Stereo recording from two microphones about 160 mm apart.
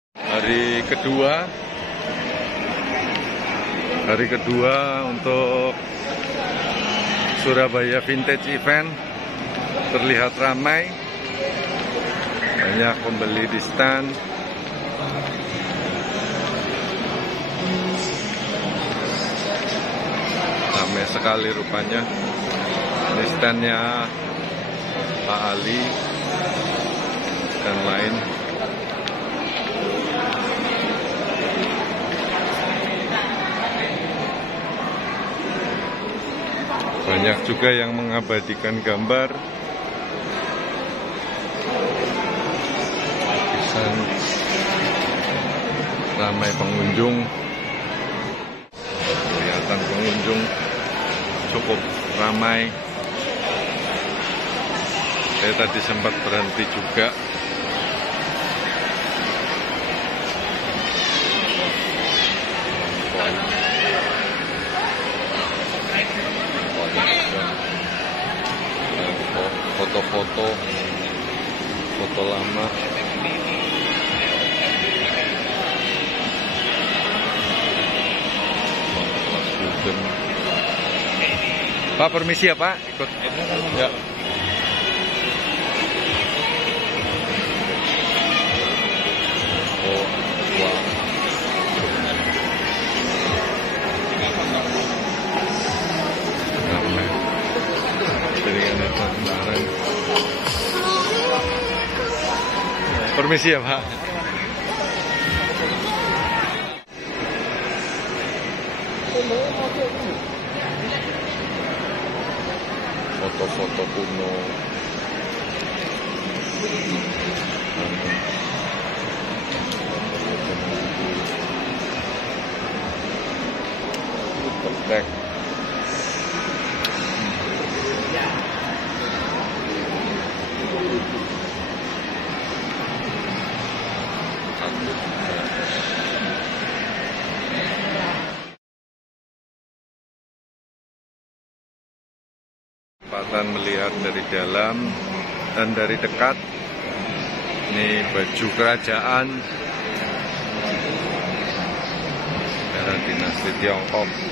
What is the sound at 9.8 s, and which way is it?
Speech, centre (ahead or behind).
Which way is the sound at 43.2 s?
Centre (ahead or behind).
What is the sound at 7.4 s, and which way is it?
Speech, centre (ahead or behind).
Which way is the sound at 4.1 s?
Centre (ahead or behind).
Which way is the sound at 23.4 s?
10° right (ahead or behind).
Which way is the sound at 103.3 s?
5° right (ahead or behind).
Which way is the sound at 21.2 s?
Centre (ahead or behind).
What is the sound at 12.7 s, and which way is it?
Speech, 20° right (ahead or behind).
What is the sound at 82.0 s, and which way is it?
Speech, 5° right (ahead or behind).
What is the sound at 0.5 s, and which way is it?
Speech, centre (ahead or behind).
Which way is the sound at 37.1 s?
15° right (ahead or behind).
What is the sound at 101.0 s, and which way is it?
Music, 20° right (ahead or behind).